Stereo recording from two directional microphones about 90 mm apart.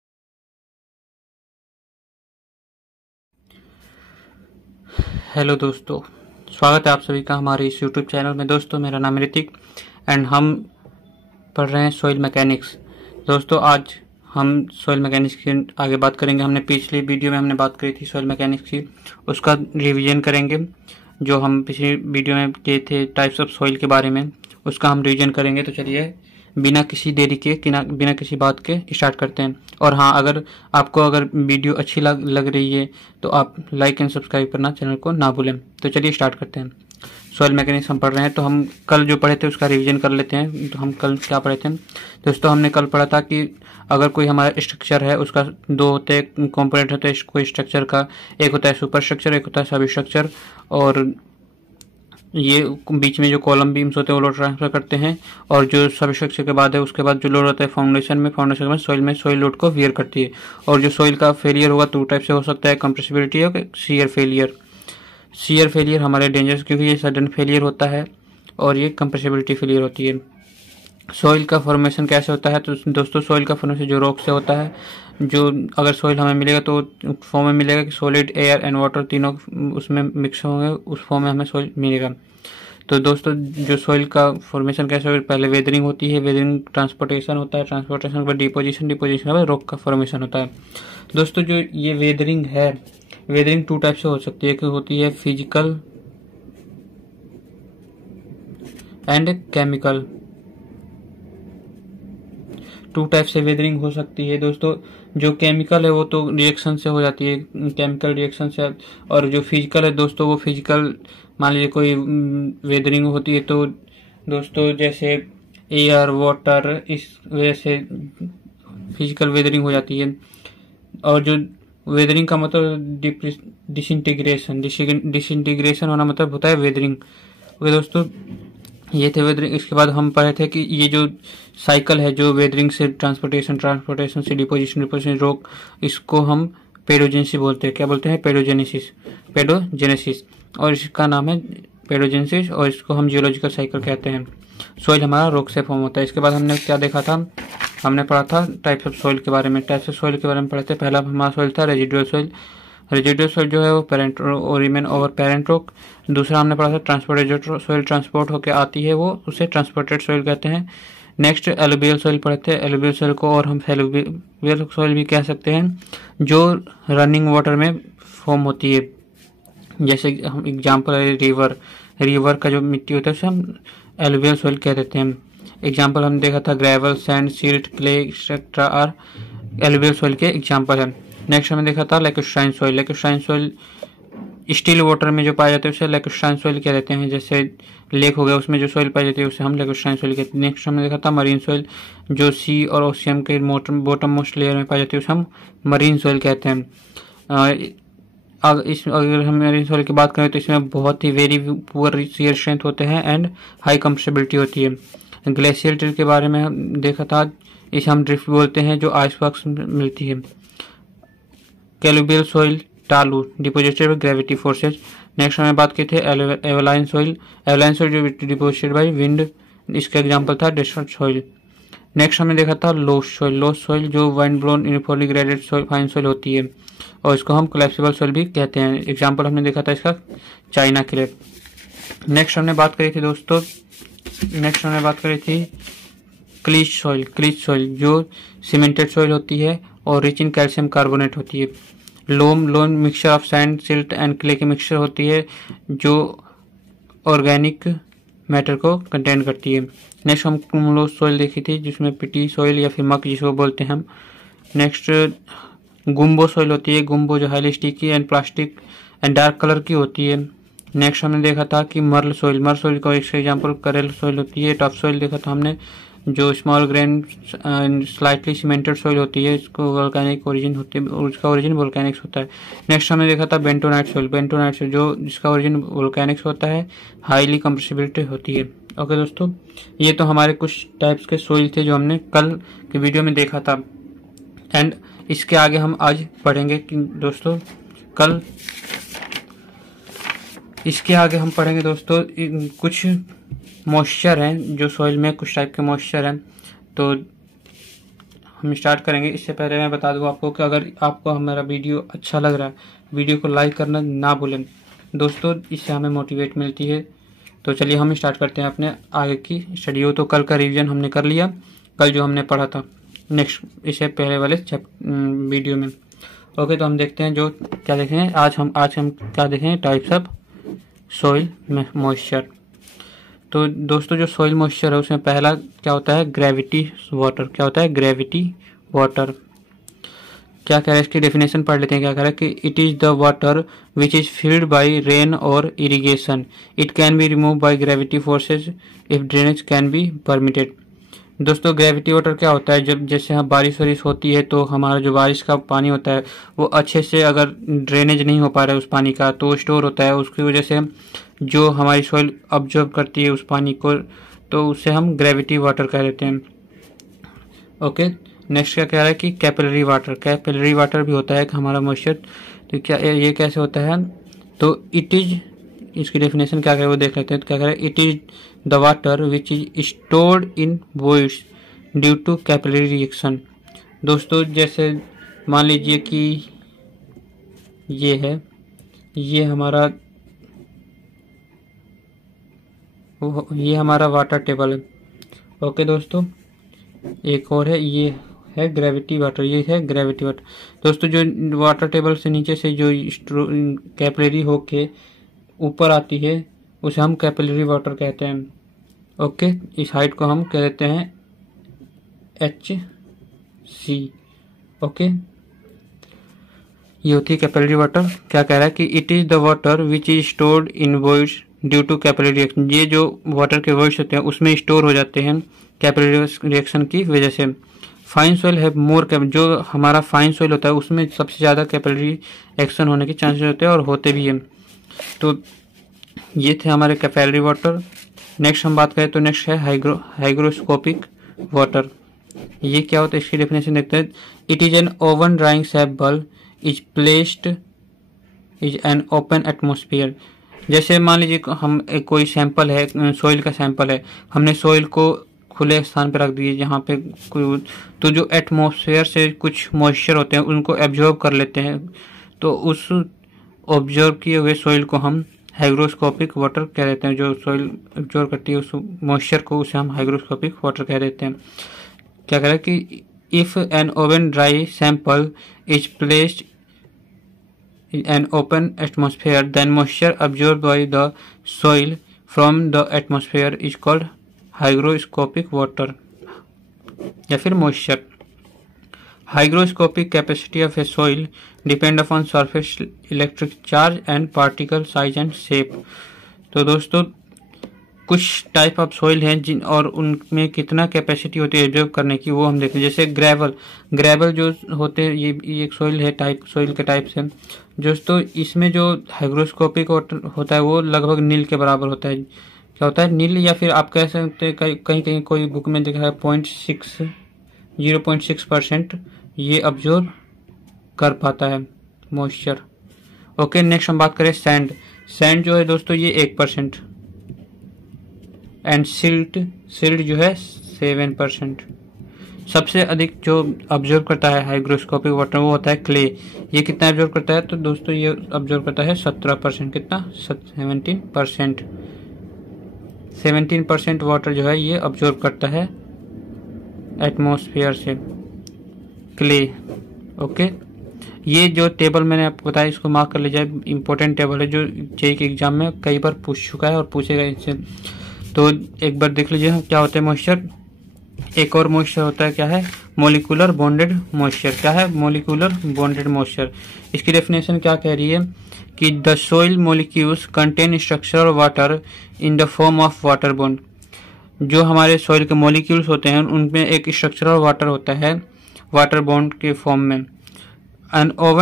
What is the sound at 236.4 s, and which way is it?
Speech, 35° left (ahead or behind).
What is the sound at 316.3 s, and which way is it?
Speech, 90° left.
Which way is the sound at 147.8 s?
35° left (ahead or behind).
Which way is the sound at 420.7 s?
55° left (ahead or behind).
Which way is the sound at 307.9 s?
70° left (ahead or behind).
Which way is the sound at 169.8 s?
55° left (ahead or behind).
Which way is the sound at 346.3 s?
35° left (ahead or behind).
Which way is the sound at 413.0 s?
15° left (ahead or behind).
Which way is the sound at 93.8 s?
90° left.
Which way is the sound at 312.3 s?
45° left (ahead or behind).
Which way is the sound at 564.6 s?
30° left (ahead or behind).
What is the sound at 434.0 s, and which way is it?
Speech, 60° left (ahead or behind).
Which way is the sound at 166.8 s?
30° left (ahead or behind).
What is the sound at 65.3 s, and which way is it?
Speech, 55° left (ahead or behind).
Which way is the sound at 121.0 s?
90° left.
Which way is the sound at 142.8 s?
45° left (ahead or behind).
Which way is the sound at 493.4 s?
45° left (ahead or behind).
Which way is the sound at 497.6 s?
55° left (ahead or behind).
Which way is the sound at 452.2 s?
35° left (ahead or behind).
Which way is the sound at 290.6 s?
25° left (ahead or behind).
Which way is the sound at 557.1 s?
60° left (ahead or behind).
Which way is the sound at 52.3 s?
50° left (ahead or behind).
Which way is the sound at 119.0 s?
55° left (ahead or behind).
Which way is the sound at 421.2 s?
40° left (ahead or behind).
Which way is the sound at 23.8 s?
30° left (ahead or behind).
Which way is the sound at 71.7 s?
45° left (ahead or behind).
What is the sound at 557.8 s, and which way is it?
Speech, 30° left (ahead or behind).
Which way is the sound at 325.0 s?
35° left (ahead or behind).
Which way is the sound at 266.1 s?
50° left (ahead or behind).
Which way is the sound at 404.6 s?
80° left.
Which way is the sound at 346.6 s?
50° left (ahead or behind).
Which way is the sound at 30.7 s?
45° left (ahead or behind).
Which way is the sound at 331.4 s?
35° left (ahead or behind).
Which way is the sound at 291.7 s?
40° left (ahead or behind).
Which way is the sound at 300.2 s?
60° left (ahead or behind).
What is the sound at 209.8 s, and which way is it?
Speech, 40° left (ahead or behind).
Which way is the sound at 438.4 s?
50° left (ahead or behind).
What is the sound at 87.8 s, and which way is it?
Speech, 60° left (ahead or behind).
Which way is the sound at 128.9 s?
50° left (ahead or behind).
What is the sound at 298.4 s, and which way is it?
Speech, 35° left (ahead or behind).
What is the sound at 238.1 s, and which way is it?
Speech, 50° left (ahead or behind).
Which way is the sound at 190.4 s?
40° left (ahead or behind).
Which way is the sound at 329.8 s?
50° left (ahead or behind).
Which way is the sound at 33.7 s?
45° left (ahead or behind).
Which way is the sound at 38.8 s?
25° left (ahead or behind).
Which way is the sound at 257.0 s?
45° left (ahead or behind).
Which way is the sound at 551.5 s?
25° left (ahead or behind).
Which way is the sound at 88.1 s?
45° left (ahead or behind).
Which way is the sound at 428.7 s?
35° left (ahead or behind).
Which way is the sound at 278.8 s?
65° left (ahead or behind).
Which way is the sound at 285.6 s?
40° left (ahead or behind).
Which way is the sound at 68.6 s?
50° left (ahead or behind).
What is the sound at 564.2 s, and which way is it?
Speech, 45° left (ahead or behind).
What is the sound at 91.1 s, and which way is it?
Speech, 80° left.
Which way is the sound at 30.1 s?
65° left (ahead or behind).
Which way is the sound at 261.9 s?
35° left (ahead or behind).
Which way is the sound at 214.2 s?
40° left (ahead or behind).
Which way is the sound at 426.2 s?
35° left (ahead or behind).